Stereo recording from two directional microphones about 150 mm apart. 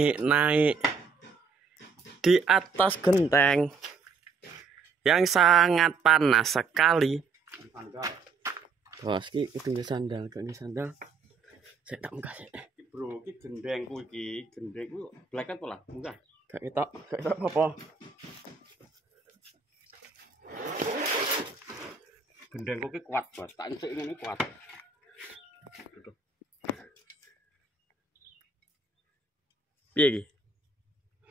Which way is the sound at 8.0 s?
25° right (ahead or behind).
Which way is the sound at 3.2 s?
20° left (ahead or behind).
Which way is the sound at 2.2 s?
5° right (ahead or behind).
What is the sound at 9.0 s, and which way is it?
Speech, 30° right (ahead or behind).